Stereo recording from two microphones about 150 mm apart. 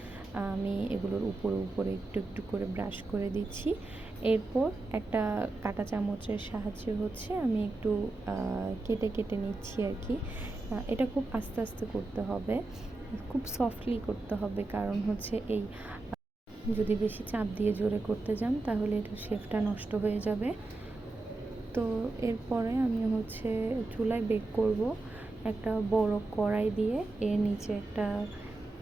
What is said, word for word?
আমি এগুলোর উপরে উপরে একটু একটু করে ব্রাশ করে দিচ্ছি। এরপর একটা কাঁটা চামচের সাহায্যে হচ্ছে আমি একটু কেটে কেটে নিচ্ছি আর কি। এটা খুব আস্তে আস্তে করতে হবে, খুব সফটলি করতে হবে, কারণ হচ্ছে এই যদি বেশি চাপ দিয়ে জোরে করতে যান তাহলে এটা শেপটা নষ্ট হয়ে যাবে। তো এরপরে আমি হচ্ছে চুলায় বেক করব একটা বড় কড়াই দিয়ে। এর নিচে একটা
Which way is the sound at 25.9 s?
5° left (ahead or behind).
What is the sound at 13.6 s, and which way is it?
Speech, 5° left (ahead or behind).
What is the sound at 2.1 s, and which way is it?
A woman's voice, 15° right (ahead or behind).